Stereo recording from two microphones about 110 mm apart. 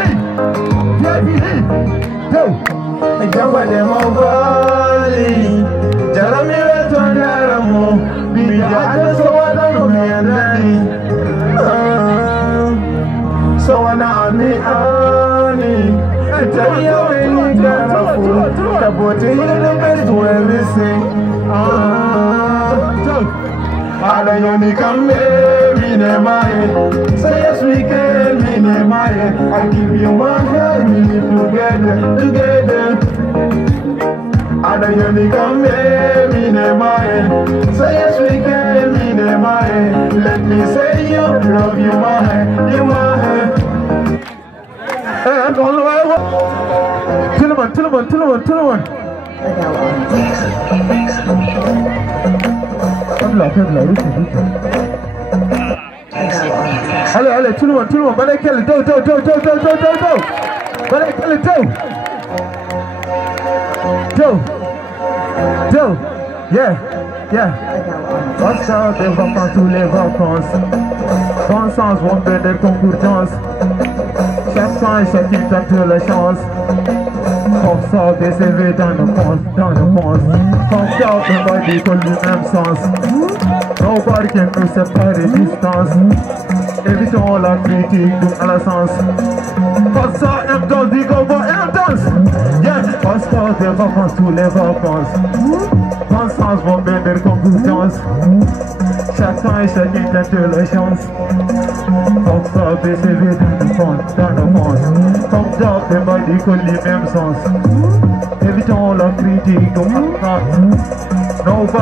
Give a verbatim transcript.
Jamba de Mongoli, Jaramira Tondaramo, Bidia, so I don't know, so I know, I tell you, any kind of food, the body the best when we sing. I don't know, come in my say yes, we can in my I give you one hand, we together, together. I don't know, come in my say yes, we can in my let me say you love you, my you my. I don't know why. Tell one, tell one, tell one, tell one. I got one. I'm like, I'm like, hello, hello, tell one, tell one. But I kill it, go, go, go, go, go, go, go, go. But I kill it, go. Go. Go. Yeah, yeah. What's up, they vont pas tous les vacances. Bon sens, vont faire des concurrences. Chaque fois, chacun tente la chance. Comme ça, des C V dans le monde, dans le monde. Comme ça, on va dire que le même sens. Nobody can do separate distance. Évidemment, la critique à la sens. Comme ça, M danse, dit qu'on va M danse. Yeah, parce que des vacances, tous les vacances. Bon sens, vont faire des concurrences. Chacun, chacun tente la chance. Comme ça, des C V dans le monde, dans le monde. Comme ça, on va dire que le même sens. Évitons la critique, donc, non,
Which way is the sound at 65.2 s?
20° left (ahead or behind).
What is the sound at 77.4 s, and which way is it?
Music, 25° left (ahead or behind).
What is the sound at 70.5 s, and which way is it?
Speech, 25° left (ahead or behind).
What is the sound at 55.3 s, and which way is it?
Music, 25° left (ahead or behind).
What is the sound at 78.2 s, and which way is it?
Speech, 30° left (ahead or behind).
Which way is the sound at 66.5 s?
25° left (ahead or behind).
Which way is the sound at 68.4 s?
25° left (ahead or behind).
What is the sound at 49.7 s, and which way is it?
Music, 30° left (ahead or behind).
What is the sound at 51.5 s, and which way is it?
Speech, 20° left (ahead or behind).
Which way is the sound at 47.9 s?
20° left (ahead or behind).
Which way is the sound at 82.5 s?
25° left (ahead or behind).